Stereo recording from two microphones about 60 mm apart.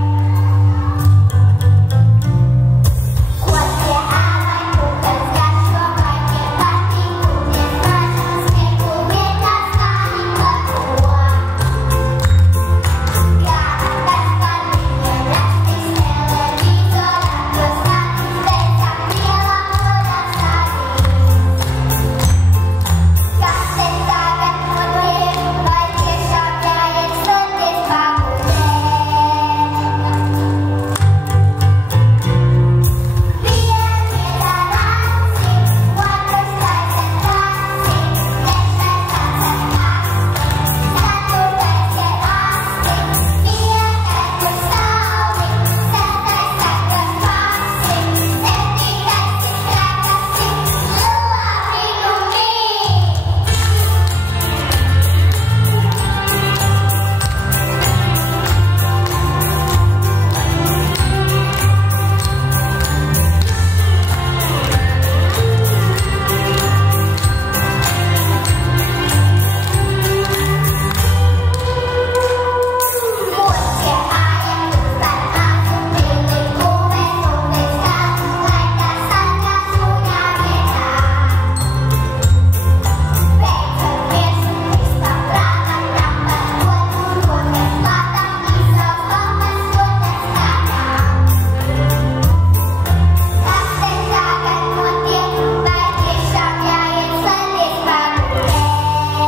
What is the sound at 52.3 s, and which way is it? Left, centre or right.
Music, left.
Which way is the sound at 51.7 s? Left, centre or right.
Left.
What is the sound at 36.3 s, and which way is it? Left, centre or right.
Music, left.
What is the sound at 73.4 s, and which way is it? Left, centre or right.
Music, left.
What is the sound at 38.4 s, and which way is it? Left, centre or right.
Music, left.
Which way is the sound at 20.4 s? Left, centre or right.
Left.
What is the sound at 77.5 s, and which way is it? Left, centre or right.
Music, left.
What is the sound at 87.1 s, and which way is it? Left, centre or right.
Music, left.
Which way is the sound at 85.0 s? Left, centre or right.
Left.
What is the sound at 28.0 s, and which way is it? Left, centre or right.
Music, left.